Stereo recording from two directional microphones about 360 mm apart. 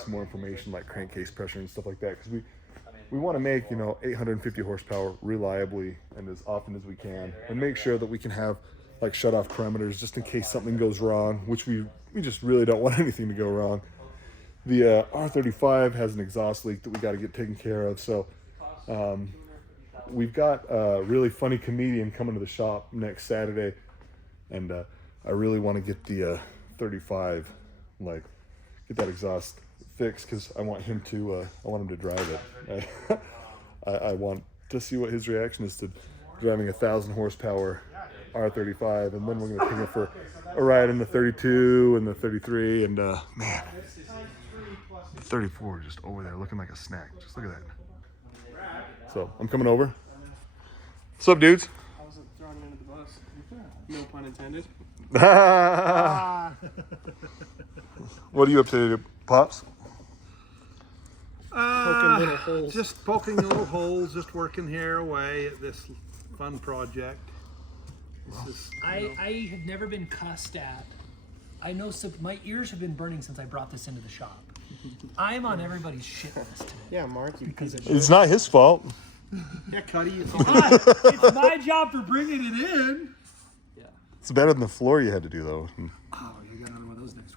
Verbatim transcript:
more information like crankcase pressure and stuff like that, because we we want to make, you know, eight hundred fifty horsepower reliably and as often as we can, and make sure that we can have like shut off parameters just in case something goes wrong, which we we just really don't want anything to go wrong. The uh, R thirty-five has an exhaust leak that we got to get taken care of, so um, we've got a really funny comedian coming to the shop next Saturday, and uh, I really want to get the uh, thirty-five, like get that exhaust fixed, because I want him to uh, I want him to drive it. I, I want to see what his reaction is to driving a thousand horsepower R thirty-five, and then we're gonna take him for a ride in the thirty-two and the thirty-three, and uh, man, the thirty-four just over there looking like a snack. Just look at that. So I'm coming over. What's up, dudes? I wasn't throwing you under the bus. No pun intended. What are you up to, Pops? Uh, poking little holes. Just poking little holes, just working here away at this fun project. This is, I, know. I have never been cussed at. I know some, my ears have been burning since I brought this into the shop. I'm on everybody's shit list today. Yeah, Mark, you because of it's not his fault. Yeah, Cuddy, it's, it's my job for bringing it in. Yeah, it's better than the floor you had to do, though. Oh, you got another one of those next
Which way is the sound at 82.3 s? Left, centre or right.
Centre.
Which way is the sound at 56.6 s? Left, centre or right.
Left.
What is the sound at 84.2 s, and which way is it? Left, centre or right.
Speech, centre.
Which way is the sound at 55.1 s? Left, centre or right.
Centre.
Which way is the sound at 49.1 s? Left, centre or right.
Centre.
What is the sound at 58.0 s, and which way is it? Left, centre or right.
Speech, centre.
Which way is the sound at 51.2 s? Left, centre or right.
Centre.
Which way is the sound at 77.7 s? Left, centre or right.
Centre.